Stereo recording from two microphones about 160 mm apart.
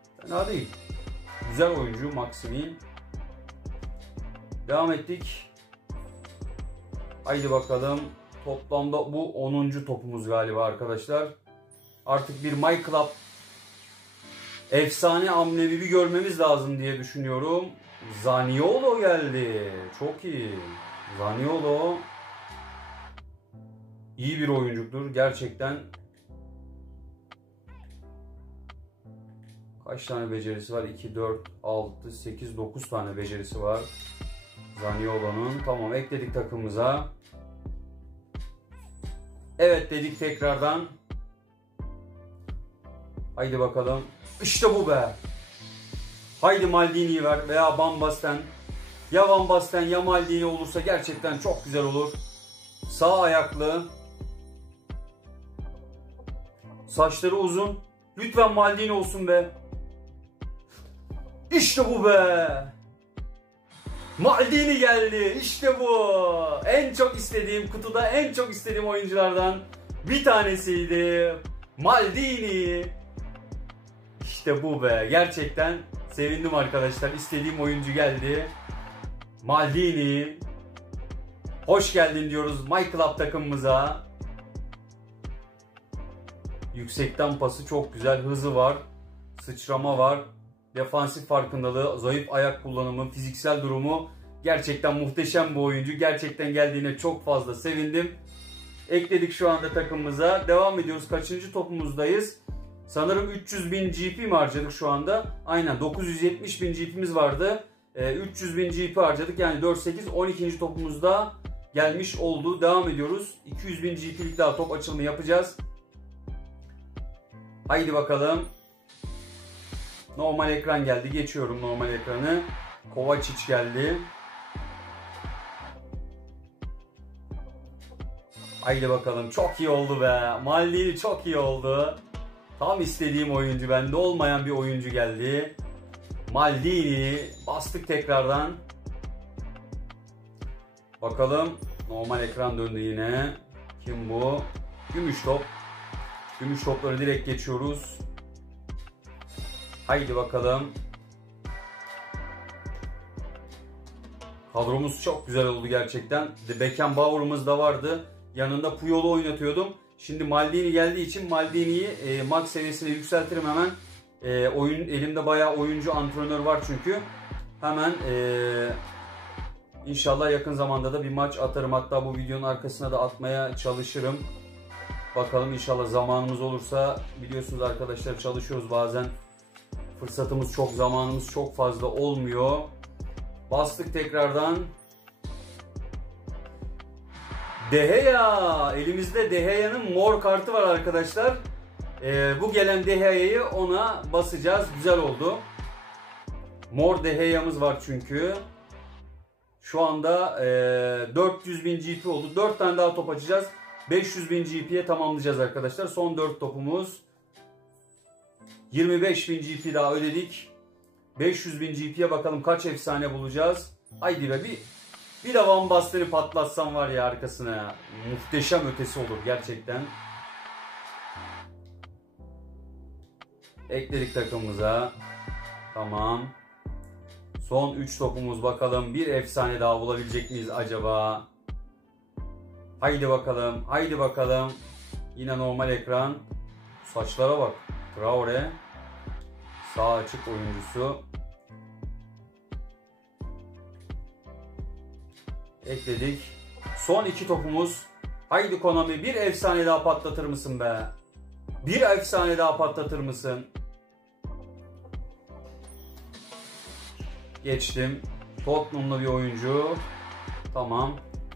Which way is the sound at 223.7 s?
20° right (ahead or behind).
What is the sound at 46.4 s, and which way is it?
Speech, 15° right (ahead or behind).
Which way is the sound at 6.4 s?
Centre (ahead or behind).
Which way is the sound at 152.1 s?
Centre (ahead or behind).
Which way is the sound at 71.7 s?
20° right (ahead or behind).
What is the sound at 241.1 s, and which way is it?
Music, centre (ahead or behind).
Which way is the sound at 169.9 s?
15° right (ahead or behind).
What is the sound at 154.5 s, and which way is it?
Speech, 15° right (ahead or behind).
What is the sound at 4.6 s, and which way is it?
Speech, 20° right (ahead or behind).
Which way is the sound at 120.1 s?
15° right (ahead or behind).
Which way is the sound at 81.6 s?
15° right (ahead or behind).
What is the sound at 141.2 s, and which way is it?
Speech, 15° right (ahead or behind).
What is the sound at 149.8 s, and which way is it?
Speech, 15° right (ahead or behind).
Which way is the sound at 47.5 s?
15° right (ahead or behind).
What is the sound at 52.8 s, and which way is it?
Speech, 15° right (ahead or behind).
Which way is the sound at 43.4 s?
15° right (ahead or behind).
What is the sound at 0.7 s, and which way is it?
Music, centre (ahead or behind).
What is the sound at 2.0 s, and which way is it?
A man's voice, 20° right (ahead or behind).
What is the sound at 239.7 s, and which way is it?
Speech, 15° right (ahead or behind).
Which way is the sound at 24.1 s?
15° right (ahead or behind).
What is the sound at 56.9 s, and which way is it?
Speech, 15° right (ahead or behind).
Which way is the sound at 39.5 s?
15° right (ahead or behind).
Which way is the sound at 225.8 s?
15° right (ahead or behind).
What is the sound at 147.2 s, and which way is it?
Speech, 15° right (ahead or behind).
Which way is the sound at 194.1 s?
15° right (ahead or behind).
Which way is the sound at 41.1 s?
Centre (ahead or behind).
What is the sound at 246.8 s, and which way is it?
Speech, 15° right (ahead or behind).